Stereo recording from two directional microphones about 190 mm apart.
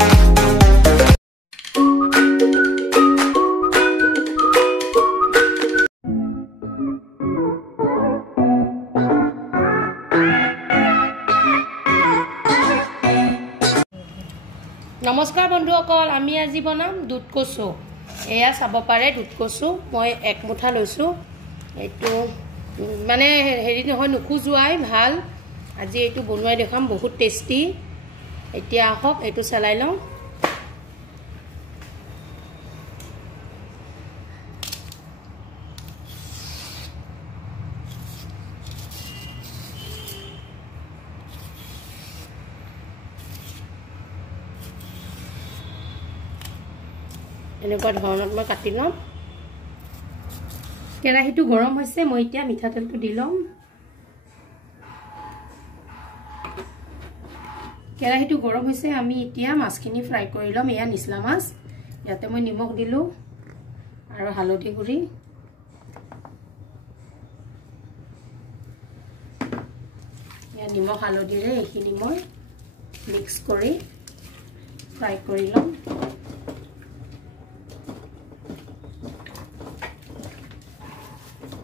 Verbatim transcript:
नमस्कार बंधुসকল আমি আজি বনাম দুধ কচু এয়া চাব পাৰে দুধ কচু মই এক মুঠা লৈছো এটো মানে হেৰি নহয় নুখুজুৱাই ভাল আজি এটো বনুৱাই দেখাম বহুত টেস্টি এতিয়া আহক এটো চলাই লওঁ এনেকুৱা ধৰণত মই কাটি লম কেৰাহীটো গৰম হৈছে মই এতিয়া মিঠাতেলটো দি লম কেৰাহীটো গৰম হৈছে আমি এতিয়া মাছখিনি ফ্ৰাই কৰি লম এয়া নিছলা মাছ ইয়াতে মই নিমখ দিলো আৰু হালধি গুৰি এয়া নিমখ হালধিৰে এইখিনি মই মিক্স কৰি ফ্ৰাই কৰি লম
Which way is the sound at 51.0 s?
45° right (ahead or behind).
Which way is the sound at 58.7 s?
50° right (ahead or behind).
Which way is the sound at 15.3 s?
45° right (ahead or behind).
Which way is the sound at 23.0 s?
50° right (ahead or behind).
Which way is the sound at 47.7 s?
45° right (ahead or behind).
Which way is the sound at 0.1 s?
Centre (ahead or behind).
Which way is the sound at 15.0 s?
45° right (ahead or behind).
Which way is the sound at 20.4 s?
45° right (ahead or behind).